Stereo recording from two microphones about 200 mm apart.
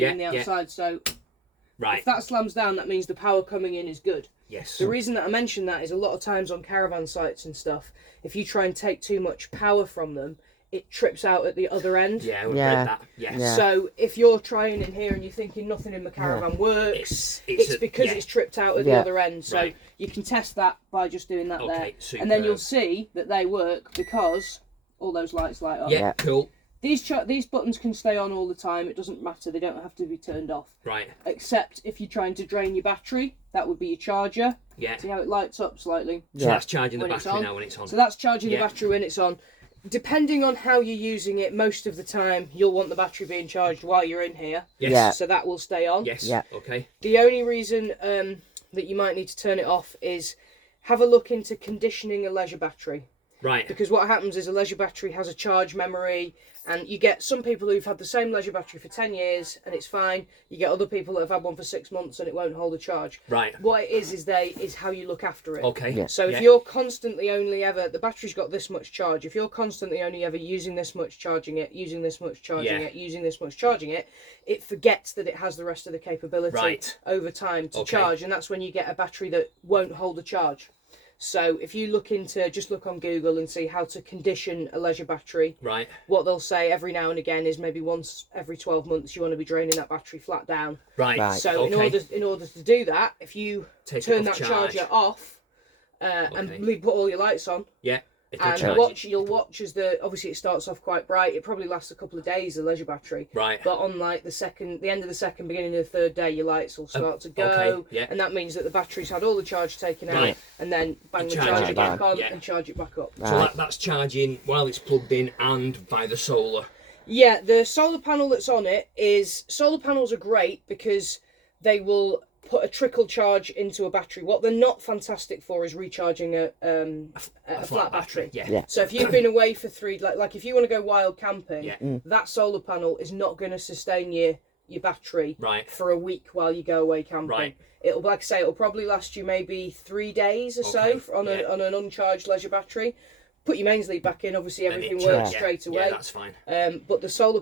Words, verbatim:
yeah, in the outside. Yeah. So right. if that slams down, that means the power coming in is good. Yes. The reason that I mention that is a lot of times on caravan sites and stuff, if you try and take too much power from them, it trips out at the other end. Yeah, we've yeah. read that. Yes. Yeah. So if you're trying in here and you're thinking nothing in my caravan yeah. works, it's, it's, it's a, because yeah. it's tripped out at yeah. the other end. So right. you can test that by just doing that okay, there. Superb. And then you'll see that they work because all those lights light up. Yeah, yeah. cool. These ch these buttons can stay on all the time. It doesn't matter. They don't have to be turned off. Right. Except if you're trying to drain your battery, that would be your charger. Yeah. See how it lights up slightly? So yeah. that's charging the battery now when it's on. So that's charging yeah. the battery when it's on. Depending on how you're using it, most of the time you'll want the battery being charged while you're in here. Yes. Yeah. So that will stay on. Yes. Yeah. Okay. The only reason um, that you might need to turn it off is have a look into conditioning a leisure battery. Right. Because what happens is a leisure battery has a charge memory, and you get some people who've had the same leisure battery for ten years and it's fine. You get other people that have had one for six months and it won't hold a charge. Right. What it is is they is how you look after it. Okay. Yeah. So if yeah. you're constantly only ever the battery's got this much charge, if you're constantly only ever using this much charging it, using this much charging yeah. it, using this much charging it, it forgets that it has the rest of the capability right. over time to okay. charge, and that's when you get a battery that won't hold a charge. So if you look into, just look on Google and see how to condition a leisure battery. Right. What they'll say every now and again is maybe once every twelve months you want to be draining that battery flat down. Right. right. So okay. in order in order to do that, if you Take turn that charge. charger off uh, okay. and leave, put all your lights on. Yeah. And charge. watch, you'll watch as the obviously it starts off quite bright. It probably lasts a couple of days, the leisure battery. Right. But on like the second, the end of the second, beginning of the third day, your lights will start um, to go, okay. yeah. and that means that the battery's had all the charge taken out, right. and then bang the charger back on yeah. and charge it back up. Right. So that, that's charging while it's plugged in and by the solar. Yeah, the solar panel that's on it is solar panels are great because they will put a trickle charge into a battery. What they're not fantastic for is recharging a um a, a, a flat, flat battery. battery. Yeah. yeah. So if you've been away for three, like like if you want to go wild camping, yeah. mm. that solar panel is not going to sustain your your battery right. for a week while you go away camping. Right. It'll, like I say, it'll probably last you maybe three days or okay. so on yeah. a on an uncharged leisure battery. Put your mains lead back in, obviously everything works yeah. straight away. Yeah, that's fine. Um, but the solar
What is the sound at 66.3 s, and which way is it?
Speech, 35° left (ahead or behind).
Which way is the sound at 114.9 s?
20° left (ahead or behind).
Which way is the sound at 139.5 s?
30° left (ahead or behind).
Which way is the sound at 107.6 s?
30° left (ahead or behind).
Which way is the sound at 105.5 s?
35° left (ahead or behind).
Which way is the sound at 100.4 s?
35° left (ahead or behind).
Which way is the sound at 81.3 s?
35° left (ahead or behind).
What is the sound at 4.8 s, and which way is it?
Speech, 35° left (ahead or behind).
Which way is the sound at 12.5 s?
15° left (ahead or behind).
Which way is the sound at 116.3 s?
30° left (ahead or behind).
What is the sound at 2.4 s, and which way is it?
Speech, 30° left (ahead or behind).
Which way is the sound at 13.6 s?
40° left (ahead or behind).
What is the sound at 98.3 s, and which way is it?
Speech, 35° left (ahead or behind).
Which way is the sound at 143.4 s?
35° left (ahead or behind).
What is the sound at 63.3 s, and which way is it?
Speech, 35° left (ahead or behind).